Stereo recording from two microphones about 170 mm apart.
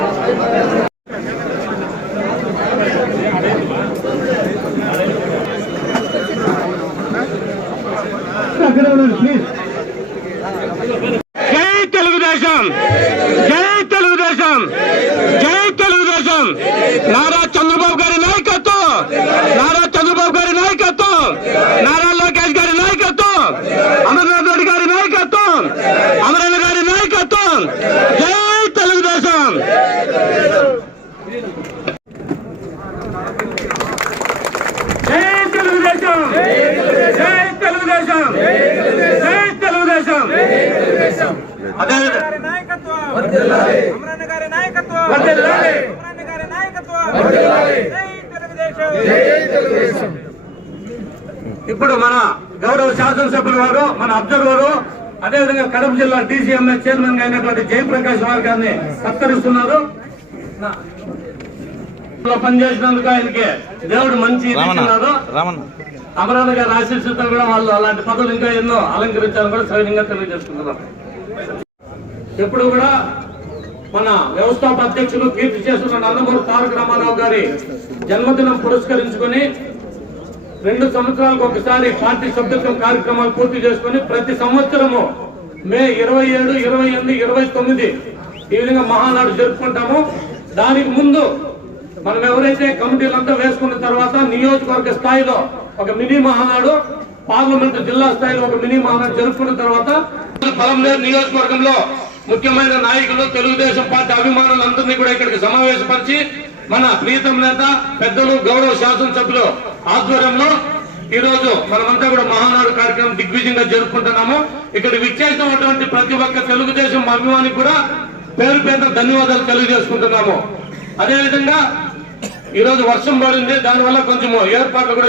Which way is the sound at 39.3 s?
Centre (ahead or behind).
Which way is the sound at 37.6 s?
5° left (ahead or behind).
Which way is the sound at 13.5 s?
40° left (ahead or behind).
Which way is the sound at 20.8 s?
40° left (ahead or behind).